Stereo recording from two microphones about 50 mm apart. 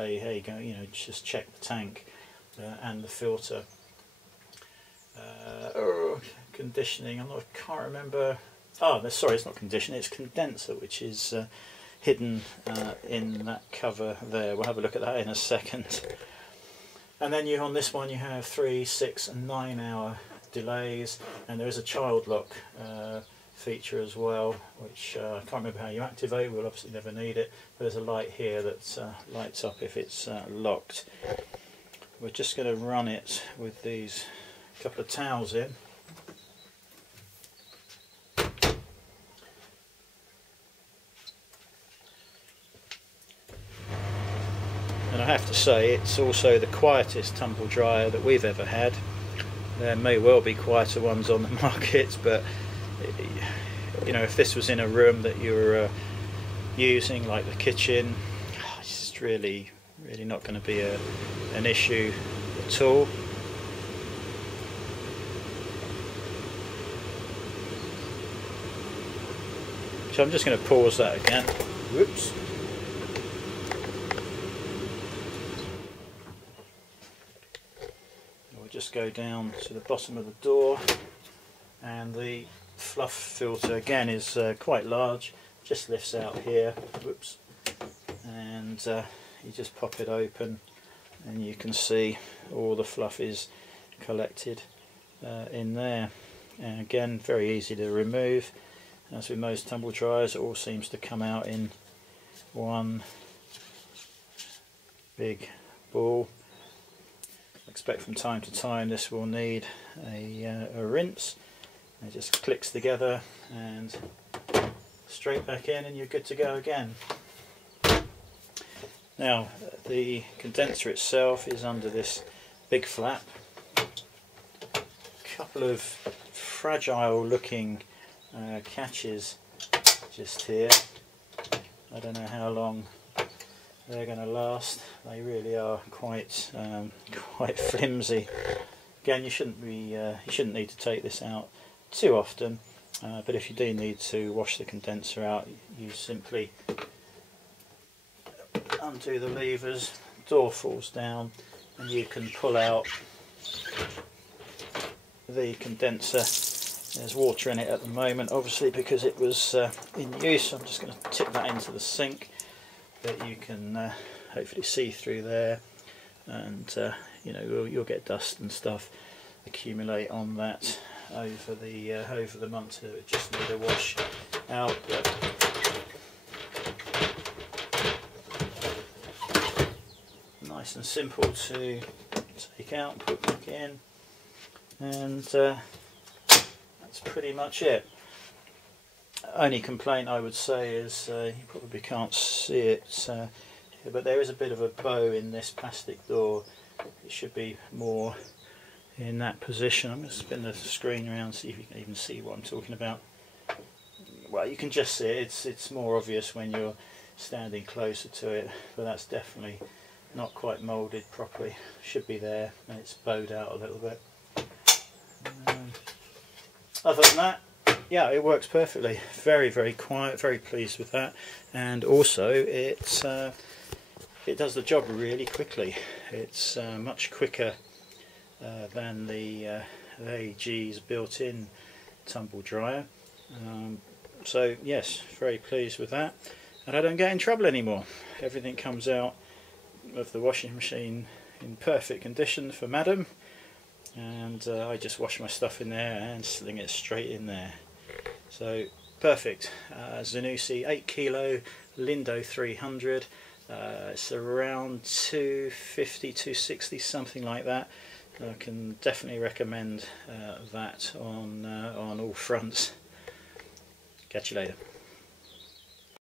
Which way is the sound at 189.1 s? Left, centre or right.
Centre.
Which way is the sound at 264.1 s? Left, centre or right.
Centre.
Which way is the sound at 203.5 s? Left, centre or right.
Centre.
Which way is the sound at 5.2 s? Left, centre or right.
Centre.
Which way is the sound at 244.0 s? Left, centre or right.
Centre.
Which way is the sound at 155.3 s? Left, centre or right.
Centre.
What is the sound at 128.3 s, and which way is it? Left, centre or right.
Speech, centre.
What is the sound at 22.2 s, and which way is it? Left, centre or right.
Speech, centre.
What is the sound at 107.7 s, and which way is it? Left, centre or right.
Speech, centre.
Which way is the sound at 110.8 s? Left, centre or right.
Centre.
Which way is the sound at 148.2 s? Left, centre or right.
Centre.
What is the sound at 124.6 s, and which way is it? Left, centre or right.
Drawer open or close, centre.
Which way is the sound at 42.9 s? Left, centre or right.
Centre.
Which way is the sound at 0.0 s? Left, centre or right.
Centre.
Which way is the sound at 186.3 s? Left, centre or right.
Centre.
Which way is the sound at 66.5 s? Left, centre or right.
Centre.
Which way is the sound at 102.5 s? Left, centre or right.
Centre.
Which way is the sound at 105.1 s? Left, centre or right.
Centre.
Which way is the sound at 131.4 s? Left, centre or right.
Centre.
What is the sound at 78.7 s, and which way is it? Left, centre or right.
Speech, centre.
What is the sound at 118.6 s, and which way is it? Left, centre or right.
Speech, centre.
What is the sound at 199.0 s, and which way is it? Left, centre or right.
Speech, centre.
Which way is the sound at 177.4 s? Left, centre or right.
Centre.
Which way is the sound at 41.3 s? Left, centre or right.
Centre.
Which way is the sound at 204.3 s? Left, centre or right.
Centre.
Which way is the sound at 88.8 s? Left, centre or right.
Centre.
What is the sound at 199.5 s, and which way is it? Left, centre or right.
Speech, centre.